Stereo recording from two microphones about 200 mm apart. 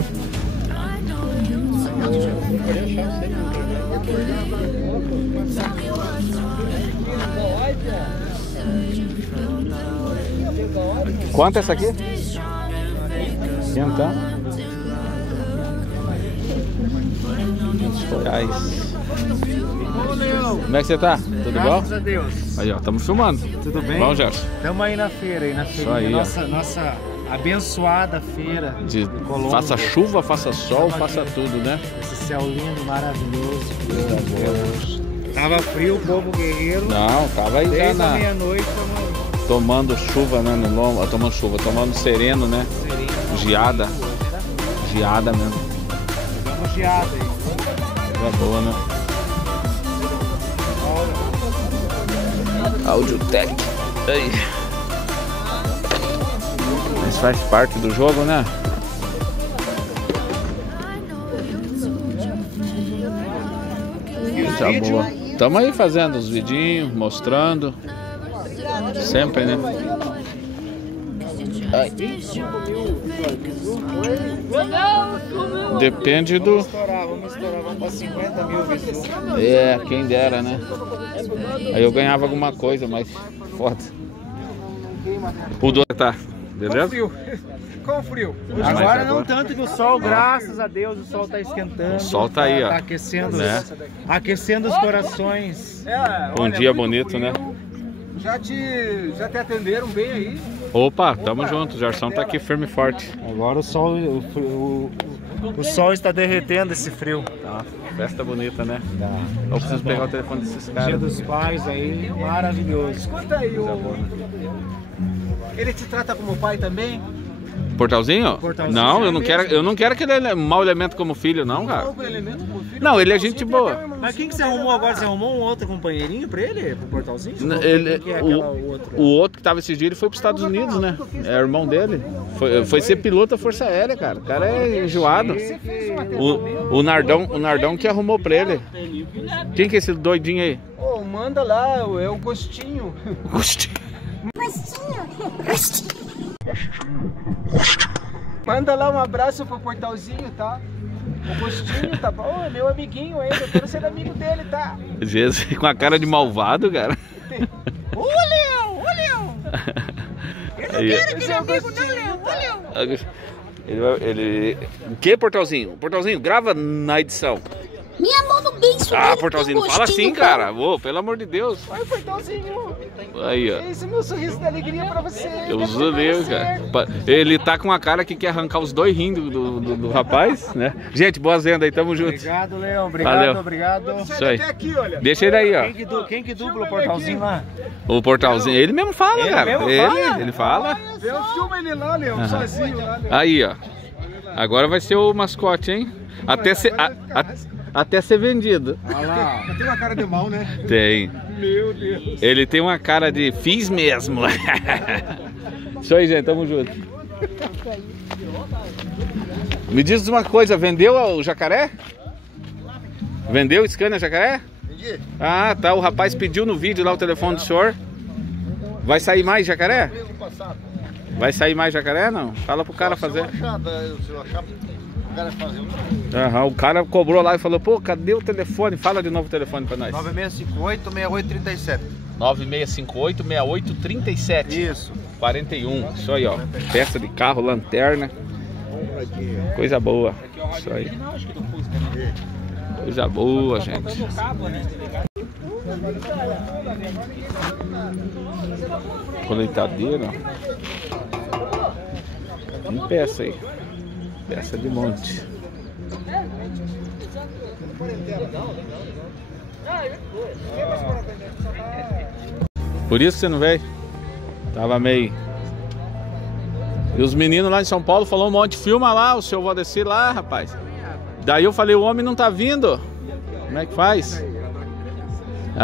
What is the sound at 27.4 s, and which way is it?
Speech, 55° left (ahead or behind).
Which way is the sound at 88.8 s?
55° left (ahead or behind).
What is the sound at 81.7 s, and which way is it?
Speech, 40° left (ahead or behind).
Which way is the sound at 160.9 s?
55° left (ahead or behind).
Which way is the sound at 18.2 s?
5° right (ahead or behind).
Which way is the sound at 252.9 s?
10° left (ahead or behind).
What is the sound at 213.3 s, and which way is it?
Speech, 5° right (ahead or behind).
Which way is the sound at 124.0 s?
60° left (ahead or behind).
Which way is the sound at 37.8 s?
50° left (ahead or behind).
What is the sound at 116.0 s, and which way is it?
Speech, 15° right (ahead or behind).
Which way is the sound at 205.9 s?
15° left (ahead or behind).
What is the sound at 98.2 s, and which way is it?
Speech, 20° right (ahead or behind).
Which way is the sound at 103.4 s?
35° left (ahead or behind).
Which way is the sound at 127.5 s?
40° left (ahead or behind).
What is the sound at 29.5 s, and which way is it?
Speech, 40° left (ahead or behind).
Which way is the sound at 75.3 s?
20° right (ahead or behind).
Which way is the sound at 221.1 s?
10° right (ahead or behind).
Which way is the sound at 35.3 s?
50° left (ahead or behind).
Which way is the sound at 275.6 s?
20° left (ahead or behind).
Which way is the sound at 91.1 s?
50° left (ahead or behind).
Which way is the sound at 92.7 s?
60° left (ahead or behind).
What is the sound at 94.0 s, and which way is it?
Speech, 55° left (ahead or behind).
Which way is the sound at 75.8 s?
35° left (ahead or behind).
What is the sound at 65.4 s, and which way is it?
Speech, 30° left (ahead or behind).